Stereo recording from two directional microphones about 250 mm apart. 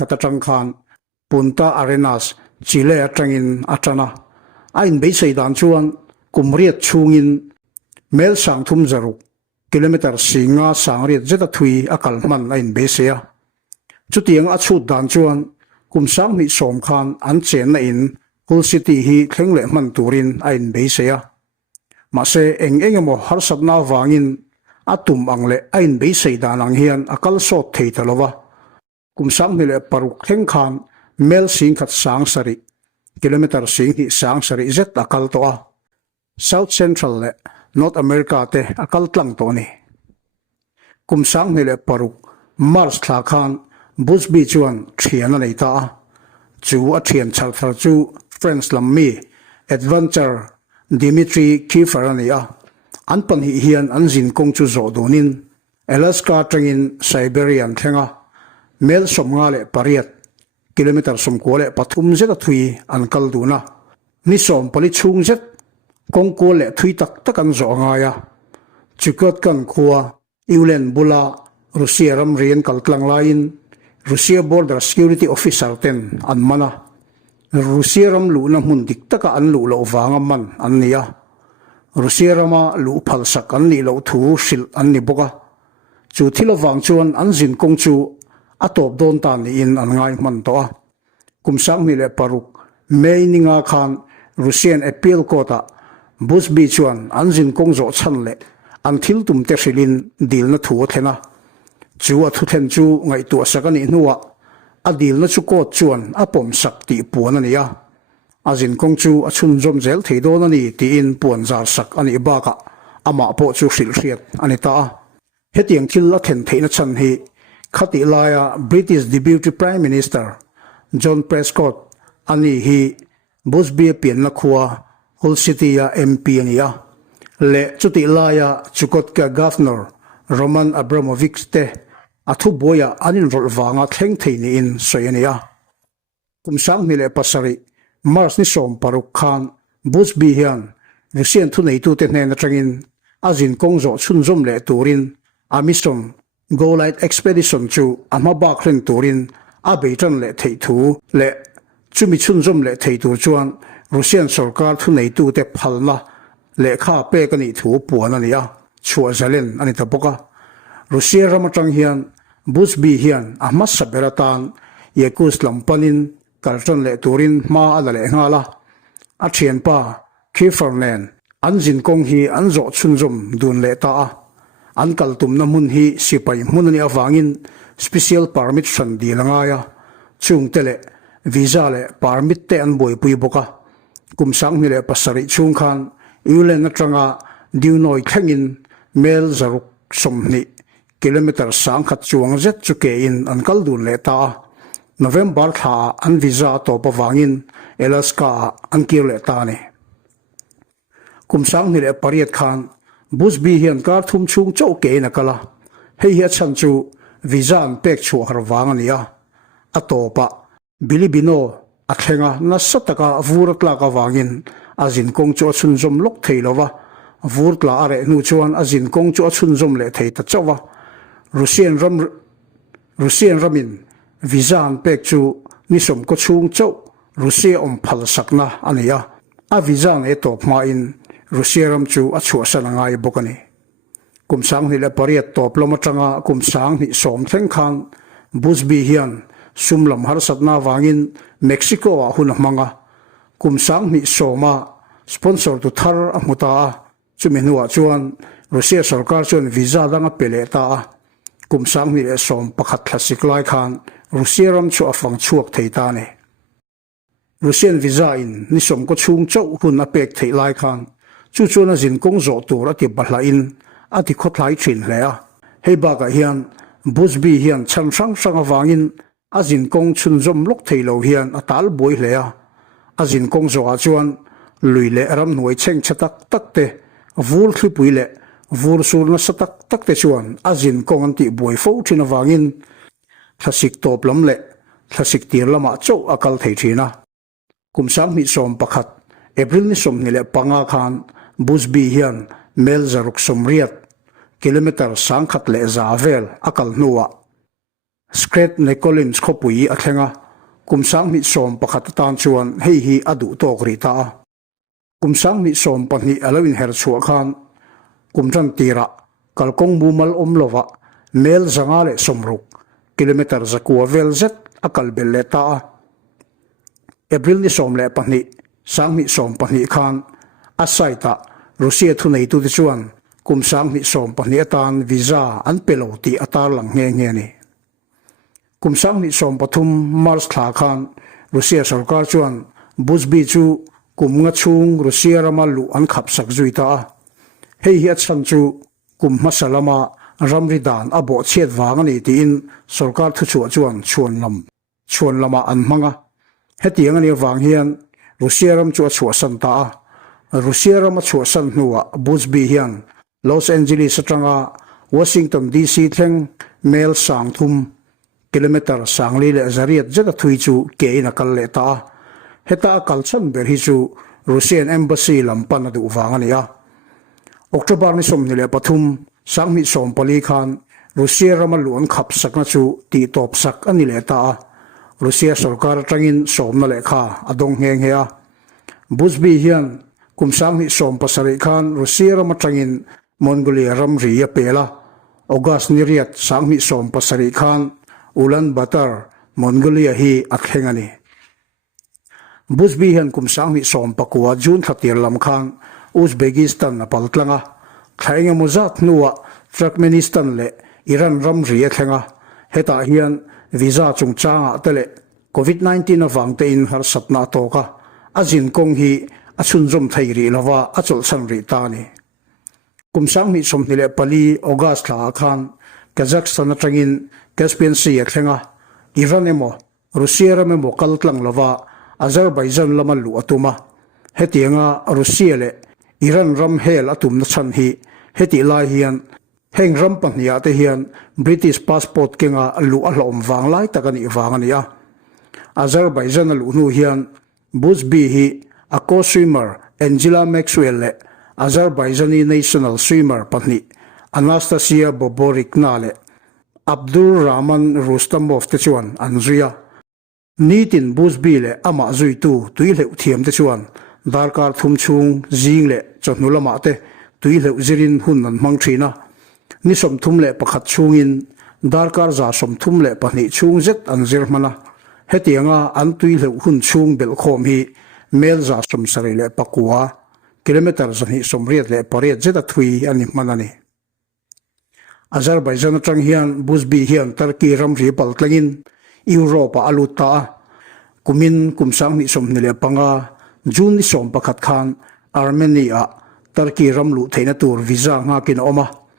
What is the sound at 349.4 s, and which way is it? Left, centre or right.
A man's voice, right.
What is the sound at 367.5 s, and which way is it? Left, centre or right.
A man's voice, right.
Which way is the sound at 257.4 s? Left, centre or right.
Right.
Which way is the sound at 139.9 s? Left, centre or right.
Right.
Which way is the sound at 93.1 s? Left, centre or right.
Right.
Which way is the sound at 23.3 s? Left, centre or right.
Right.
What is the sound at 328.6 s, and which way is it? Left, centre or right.
A man's voice, right.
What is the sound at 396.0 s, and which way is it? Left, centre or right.
Speech, right.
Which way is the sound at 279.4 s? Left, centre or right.
Right.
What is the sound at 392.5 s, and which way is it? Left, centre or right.
Speech, right.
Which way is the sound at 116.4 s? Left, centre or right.
Right.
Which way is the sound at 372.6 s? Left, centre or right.
Right.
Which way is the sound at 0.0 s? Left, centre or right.
Right.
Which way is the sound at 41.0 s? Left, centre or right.
Right.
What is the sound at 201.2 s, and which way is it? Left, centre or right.
Speech, right.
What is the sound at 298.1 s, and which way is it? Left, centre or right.
Speech, right.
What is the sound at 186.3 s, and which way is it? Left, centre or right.
Speech, right.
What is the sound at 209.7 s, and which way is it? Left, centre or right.
Speech, right.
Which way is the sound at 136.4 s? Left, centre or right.
Right.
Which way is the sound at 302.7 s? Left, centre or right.
Right.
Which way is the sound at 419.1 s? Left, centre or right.
Right.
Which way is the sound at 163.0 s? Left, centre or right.
Right.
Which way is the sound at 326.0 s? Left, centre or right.
Right.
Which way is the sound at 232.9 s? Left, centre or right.
Right.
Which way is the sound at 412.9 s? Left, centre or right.
Right.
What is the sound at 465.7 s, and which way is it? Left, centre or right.
A man's voice, right.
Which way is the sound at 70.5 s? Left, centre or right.
Right.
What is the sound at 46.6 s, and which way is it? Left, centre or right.
Speech, right.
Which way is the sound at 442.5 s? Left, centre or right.
Right.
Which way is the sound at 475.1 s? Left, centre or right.
Right.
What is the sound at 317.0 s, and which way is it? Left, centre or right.
Speech, right.